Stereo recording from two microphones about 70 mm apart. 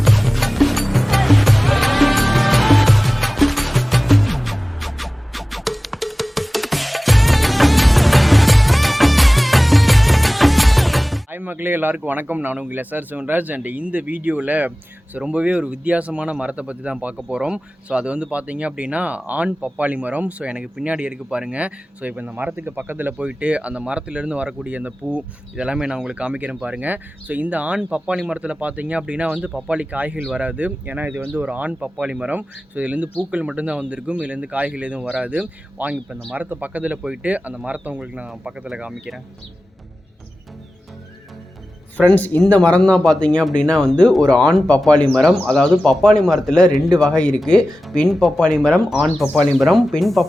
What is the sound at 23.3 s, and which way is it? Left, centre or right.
Speech, centre.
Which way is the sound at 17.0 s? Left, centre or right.
Centre.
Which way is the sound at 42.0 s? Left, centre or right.
Left.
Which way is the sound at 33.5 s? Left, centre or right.
Centre.